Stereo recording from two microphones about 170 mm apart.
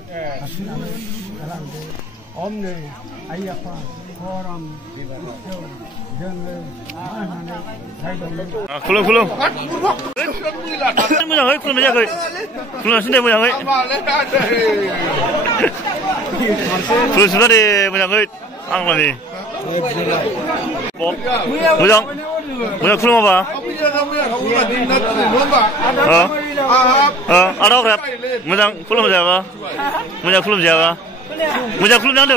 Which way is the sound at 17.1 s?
15° left (ahead or behind).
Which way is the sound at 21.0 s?
15° left (ahead or behind).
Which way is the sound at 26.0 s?
10° left (ahead or behind).